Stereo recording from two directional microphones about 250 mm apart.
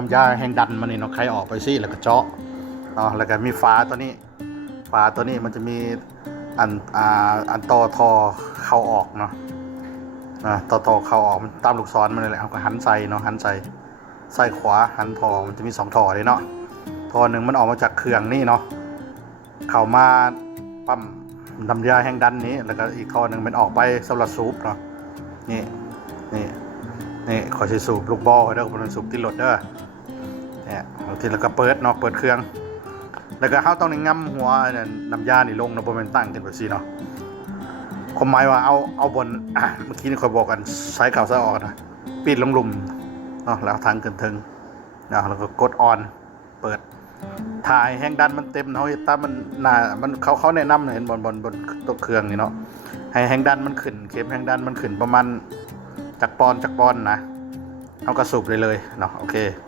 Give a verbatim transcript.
ยาแห้งดันมันนี่เนาะใครออกไปซี่แล้วก็เจาะเนาะแล้วก็มีฝาตัวนี้ฝาตัวนี้มันจะมีอันอ่าอันต่อทอเข้าออกเนาะอ่าต่อต่อเข้าออกมันตามลูกศรมันเลยแหละเอาก็หันใส่เนาะหันใส่ใส่ขวาหันทอมันจะมีสองทอเลยเนาะทอหนึ่งมันออกมาจากเครื่องนี่เนาะเข้ามาปั๊มน้ำยาแห้งดันนี้แล้วก็อีกทอหนึ่งมันออกไปสำหรับสูบเนาะนี่นี่นี่ขอใช้สูบลูกบอลเด้อเป็นสูบที่รถเด้อเนี่ยทีแล้วก็เปิดเนาะเปิดเครื่องแล้วก็เขาต้องงับหัวเนี่ยน้ำยานี่ลงนะโบเป็นตั้งกันแบบนี้เนาะความหมายว่าเอาเอาบนเมื่อกี้นี่คอยบอกกันใช้เข่าใช้ออกนะปิดลงหลุมเนาะแล้วทางขึ้นถึงเนาะแล้วก็กดออนเปิดถ่ายแห้งดันมันเต็มเขาตามันหนามันเขาเขาแนะนำเห็นบนบนบนตัวเครื่องนี่เนาะให้แห้งดันมันขึ้นเข็มแห้งดันมันขึ้นประมาณจากปอนจากปอนนะเอากระสูบเลยเลยเนาะโอเค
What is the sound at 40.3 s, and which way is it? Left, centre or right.
Speech, right.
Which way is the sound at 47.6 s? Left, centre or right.
Right.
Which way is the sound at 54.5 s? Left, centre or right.
Right.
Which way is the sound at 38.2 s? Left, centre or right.
Right.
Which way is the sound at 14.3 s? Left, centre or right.
Right.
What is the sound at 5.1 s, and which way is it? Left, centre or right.
Speech, right.